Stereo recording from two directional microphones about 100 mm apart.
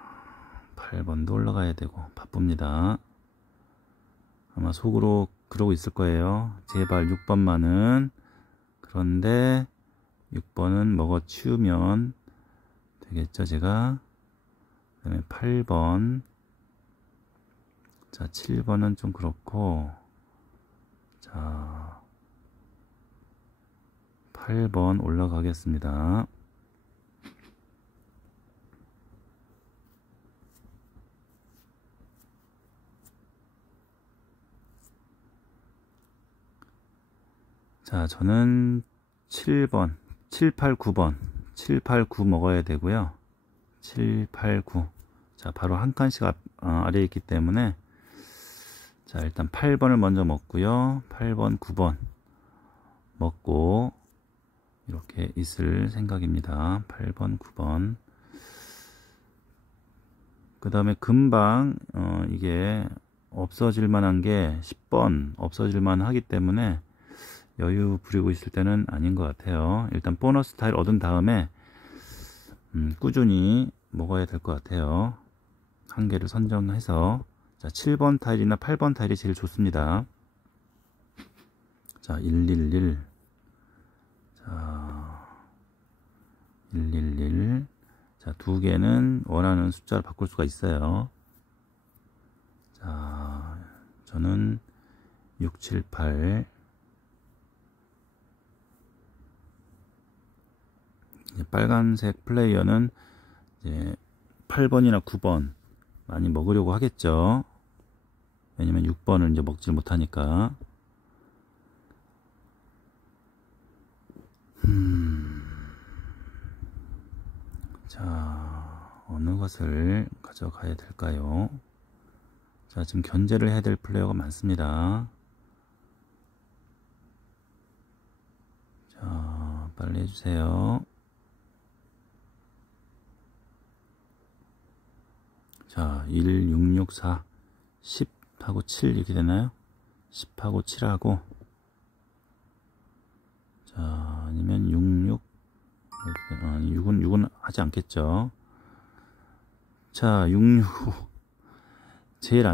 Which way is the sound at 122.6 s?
40° left (ahead or behind).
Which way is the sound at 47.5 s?
40° left (ahead or behind).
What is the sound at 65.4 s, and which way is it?
Speech, 40° left (ahead or behind).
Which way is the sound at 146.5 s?
45° left (ahead or behind).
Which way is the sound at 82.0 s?
40° left (ahead or behind).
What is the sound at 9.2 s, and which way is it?
Speech, 40° left (ahead or behind).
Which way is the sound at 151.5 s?
45° left (ahead or behind).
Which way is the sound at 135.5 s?
45° left (ahead or behind).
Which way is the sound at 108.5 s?
45° left (ahead or behind).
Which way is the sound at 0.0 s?
25° left (ahead or behind).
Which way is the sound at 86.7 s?
35° left (ahead or behind).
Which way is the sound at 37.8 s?
40° left (ahead or behind).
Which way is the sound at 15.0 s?
30° left (ahead or behind).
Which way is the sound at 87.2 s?
35° left (ahead or behind).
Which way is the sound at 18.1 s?
35° left (ahead or behind).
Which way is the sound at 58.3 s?
40° left (ahead or behind).